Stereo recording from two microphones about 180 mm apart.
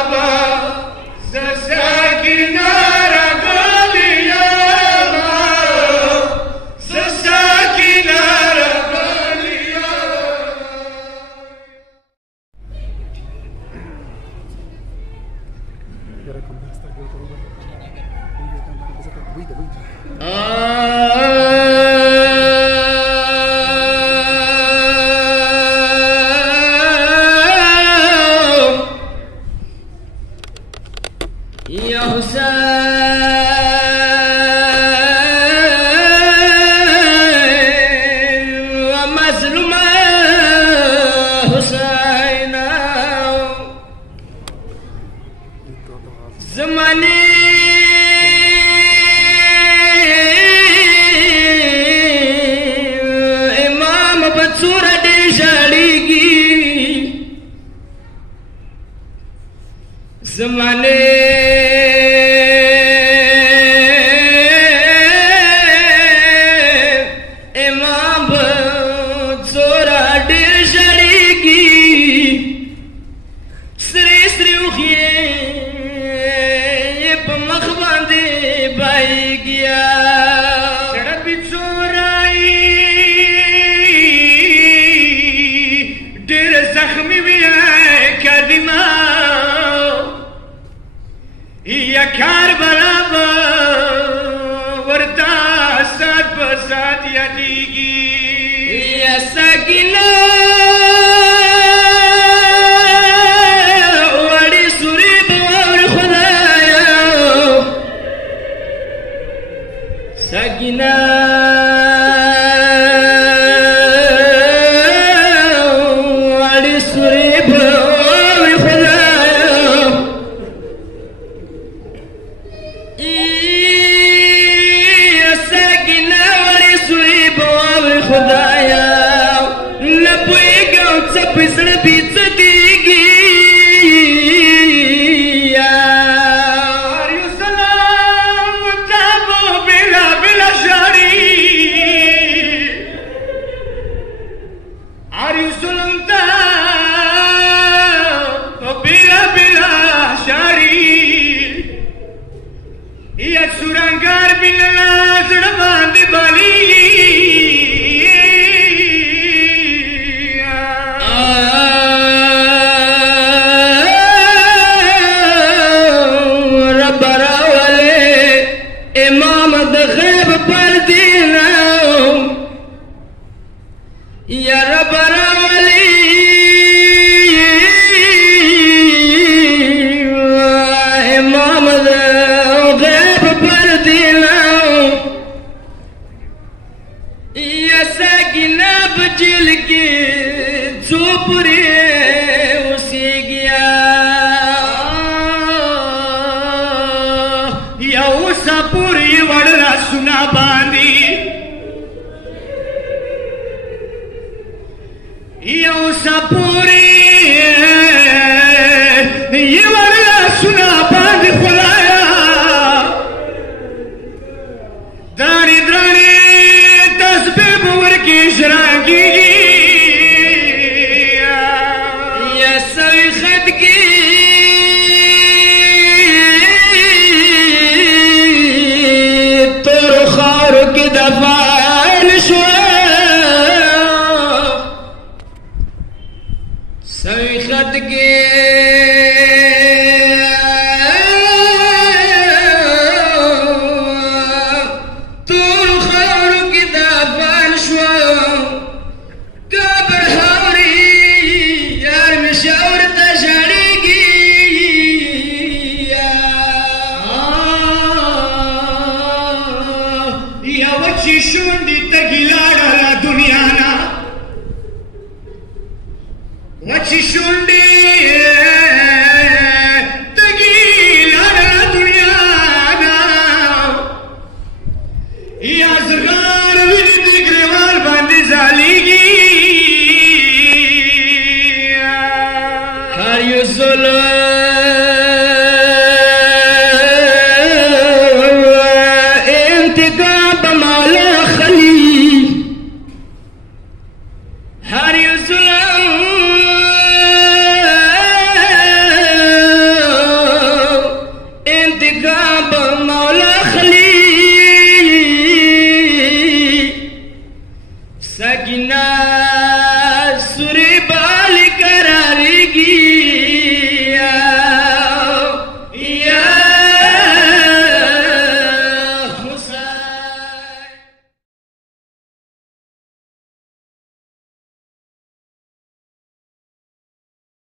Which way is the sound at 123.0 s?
10° left (ahead or behind).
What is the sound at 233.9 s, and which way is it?
Music, 10° left (ahead or behind).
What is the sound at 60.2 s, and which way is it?
Chant, 10° left (ahead or behind).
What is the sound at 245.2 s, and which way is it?
Music, 70° left (ahead or behind).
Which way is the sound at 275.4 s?
40° left (ahead or behind).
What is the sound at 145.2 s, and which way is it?
Music, 10° left (ahead or behind).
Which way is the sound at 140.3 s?
10° left (ahead or behind).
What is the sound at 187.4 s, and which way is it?
Music, 10° left (ahead or behind).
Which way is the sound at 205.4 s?
10° left (ahead or behind).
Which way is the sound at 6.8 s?
5° left (ahead or behind).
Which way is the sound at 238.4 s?
35° left (ahead or behind).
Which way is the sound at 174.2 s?
10° left (ahead or behind).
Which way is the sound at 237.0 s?
30° left (ahead or behind).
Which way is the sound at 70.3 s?
10° left (ahead or behind).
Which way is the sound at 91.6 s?
10° left (ahead or behind).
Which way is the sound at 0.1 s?
10° left (ahead or behind).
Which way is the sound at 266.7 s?
60° left (ahead or behind).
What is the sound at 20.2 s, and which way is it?
Chant, 10° left (ahead or behind).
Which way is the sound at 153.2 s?
10° left (ahead or behind).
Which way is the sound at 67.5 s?
10° left (ahead or behind).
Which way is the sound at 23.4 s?
10° left (ahead or behind).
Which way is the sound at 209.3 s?
10° left (ahead or behind).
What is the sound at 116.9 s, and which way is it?
Music, 10° left (ahead or behind).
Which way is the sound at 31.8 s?
10° left (ahead or behind).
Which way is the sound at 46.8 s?
10° left (ahead or behind).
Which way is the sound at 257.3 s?
35° left (ahead or behind).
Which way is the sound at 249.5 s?
60° left (ahead or behind).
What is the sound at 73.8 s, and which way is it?
Music, 10° left (ahead or behind).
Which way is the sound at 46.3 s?
10° left (ahead or behind).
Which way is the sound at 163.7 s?
10° left (ahead or behind).